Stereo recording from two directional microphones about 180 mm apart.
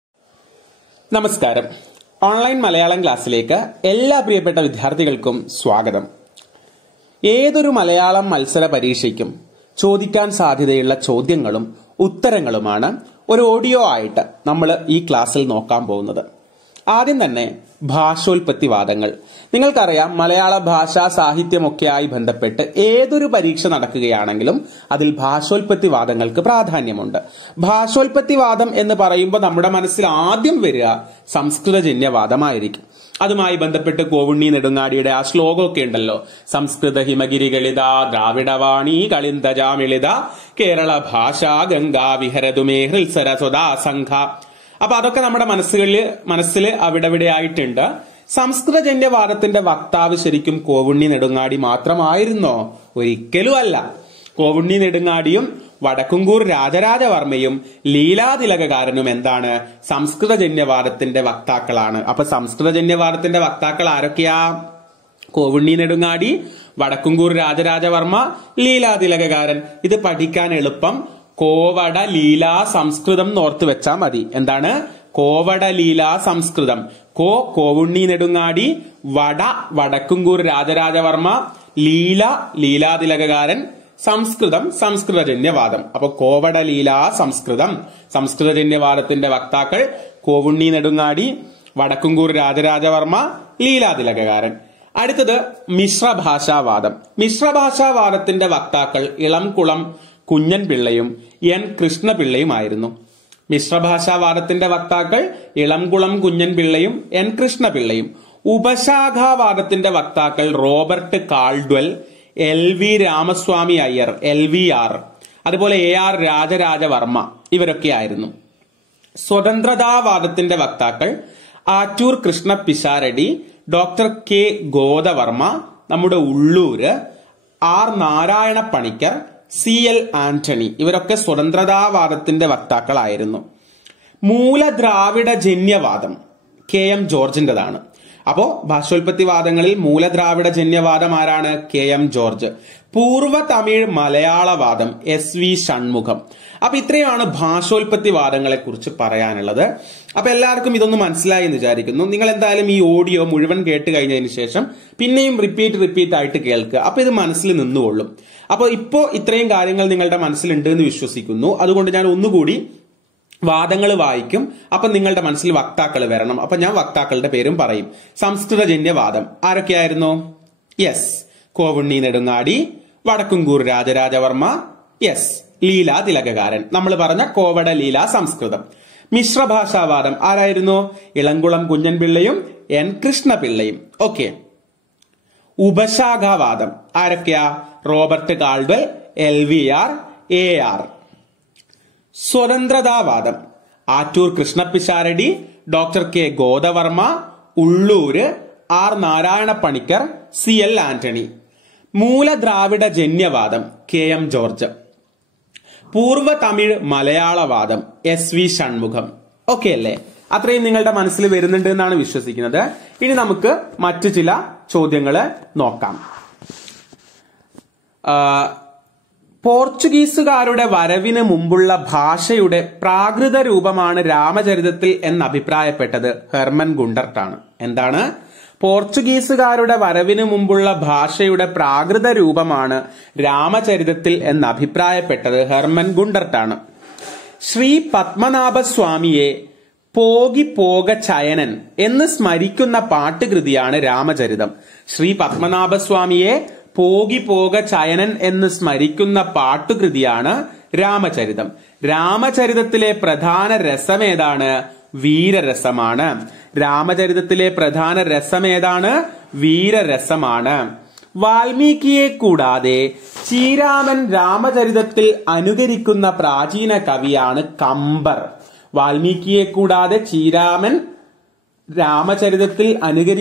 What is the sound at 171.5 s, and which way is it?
A man's voice, 45° right (ahead or behind).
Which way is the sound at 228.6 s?
25° right (ahead or behind).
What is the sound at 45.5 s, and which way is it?
A man's voice, 35° right (ahead or behind).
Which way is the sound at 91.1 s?
25° right (ahead or behind).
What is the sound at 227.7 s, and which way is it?
Speech, 40° right (ahead or behind).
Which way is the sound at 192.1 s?
40° right (ahead or behind).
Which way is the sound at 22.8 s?
25° right (ahead or behind).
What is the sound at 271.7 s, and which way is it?
A man's voice, 30° right (ahead or behind).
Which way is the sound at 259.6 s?
30° right (ahead or behind).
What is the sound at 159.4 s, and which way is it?
A man's voice, 40° right (ahead or behind).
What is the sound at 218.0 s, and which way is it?
A man's voice, 30° right (ahead or behind).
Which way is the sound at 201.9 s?
35° right (ahead or behind).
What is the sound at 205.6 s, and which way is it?
A man's voice, 35° right (ahead or behind).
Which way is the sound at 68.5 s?
35° right (ahead or behind).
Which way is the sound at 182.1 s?
40° right (ahead or behind).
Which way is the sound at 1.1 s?
30° right (ahead or behind).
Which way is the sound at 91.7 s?
45° right (ahead or behind).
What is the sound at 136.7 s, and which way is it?
A man's voice, 40° right (ahead or behind).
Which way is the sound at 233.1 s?
35° right (ahead or behind).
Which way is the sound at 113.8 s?
40° right (ahead or behind).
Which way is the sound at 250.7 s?
35° right (ahead or behind).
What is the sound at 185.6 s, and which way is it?
Speech, 40° right (ahead or behind).